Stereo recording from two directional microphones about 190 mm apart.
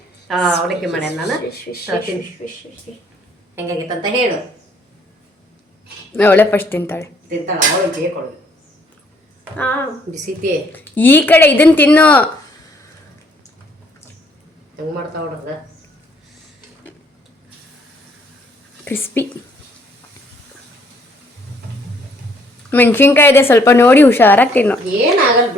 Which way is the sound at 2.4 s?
40° left (ahead or behind).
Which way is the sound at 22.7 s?
10° left (ahead or behind).